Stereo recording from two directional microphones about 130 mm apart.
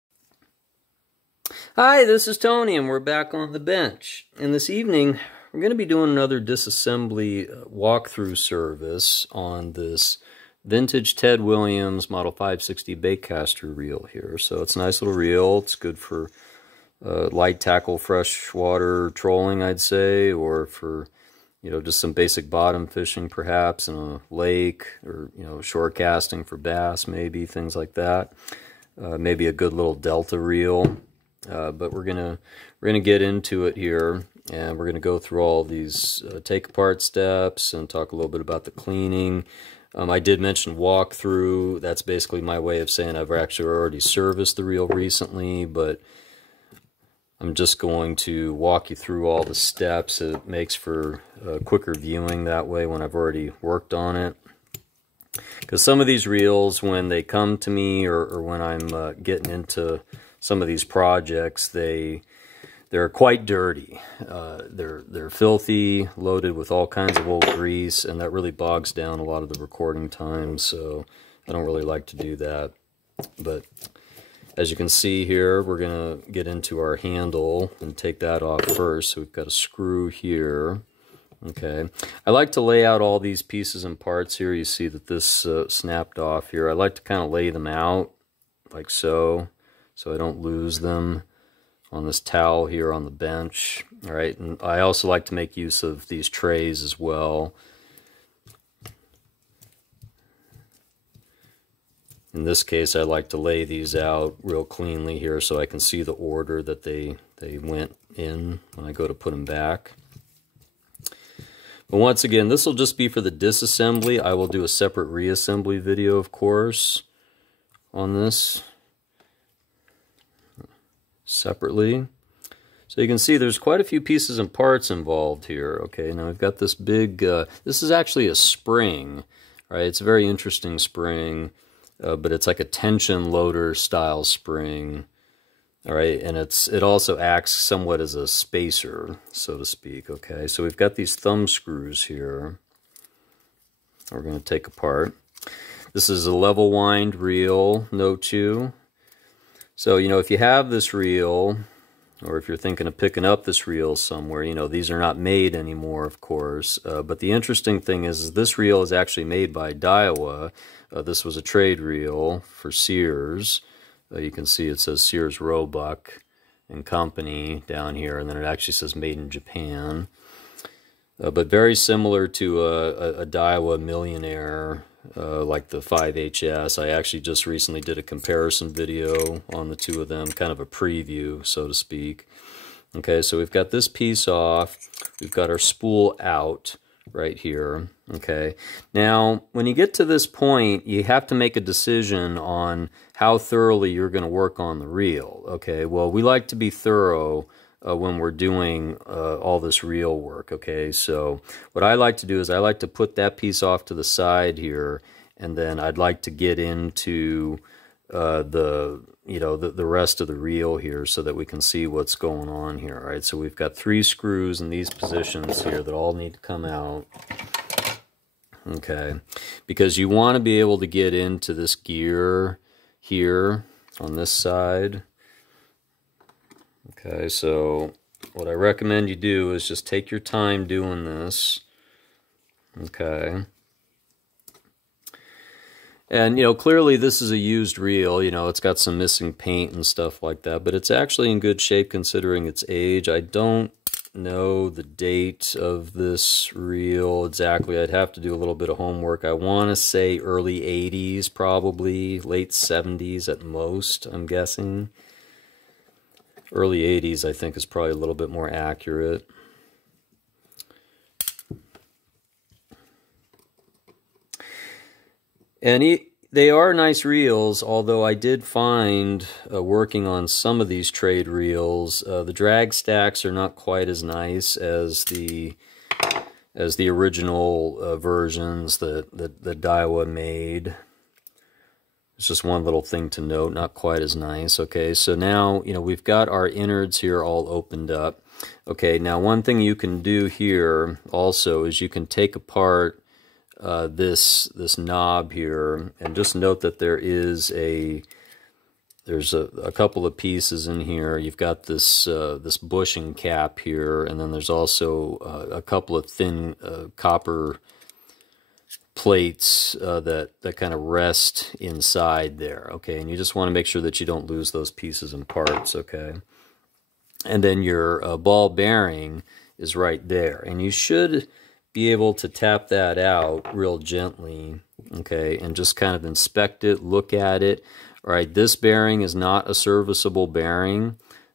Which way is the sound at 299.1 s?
35° left (ahead or behind).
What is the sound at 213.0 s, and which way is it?
Speech, 20° left (ahead or behind).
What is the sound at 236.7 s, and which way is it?
Speech, 20° left (ahead or behind).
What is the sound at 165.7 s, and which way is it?
Speech, 15° left (ahead or behind).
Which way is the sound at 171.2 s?
35° left (ahead or behind).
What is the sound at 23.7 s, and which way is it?
Speech, 20° left (ahead or behind).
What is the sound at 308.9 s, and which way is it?
Speech, 35° left (ahead or behind).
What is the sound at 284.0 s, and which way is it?
Speech, 30° left (ahead or behind).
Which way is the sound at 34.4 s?
35° left (ahead or behind).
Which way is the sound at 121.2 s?
20° left (ahead or behind).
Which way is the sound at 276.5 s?
35° left (ahead or behind).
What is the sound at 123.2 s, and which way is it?
Speech, 20° left (ahead or behind).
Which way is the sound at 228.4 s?
Centre (ahead or behind).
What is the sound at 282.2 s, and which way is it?
Speech, 25° left (ahead or behind).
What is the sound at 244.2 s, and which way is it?
Speech, 55° left (ahead or behind).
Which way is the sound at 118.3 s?
25° left (ahead or behind).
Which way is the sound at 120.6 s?
Centre (ahead or behind).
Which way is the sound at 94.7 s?
5° left (ahead or behind).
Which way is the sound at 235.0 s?
15° left (ahead or behind).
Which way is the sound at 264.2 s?
20° left (ahead or behind).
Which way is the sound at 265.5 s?
25° left (ahead or behind).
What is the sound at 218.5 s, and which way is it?
Speech, 25° left (ahead or behind).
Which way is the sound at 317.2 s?
25° left (ahead or behind).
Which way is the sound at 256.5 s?
45° left (ahead or behind).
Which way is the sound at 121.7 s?
35° left (ahead or behind).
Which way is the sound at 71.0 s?
50° left (ahead or behind).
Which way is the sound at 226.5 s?
Centre (ahead or behind).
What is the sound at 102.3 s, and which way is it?
Speech, 50° left (ahead or behind).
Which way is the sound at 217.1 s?
75° right (ahead or behind).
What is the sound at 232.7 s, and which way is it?
Speech, 5° left (ahead or behind).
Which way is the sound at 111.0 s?
45° left (ahead or behind).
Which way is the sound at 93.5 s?
10° left (ahead or behind).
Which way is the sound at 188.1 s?
25° left (ahead or behind).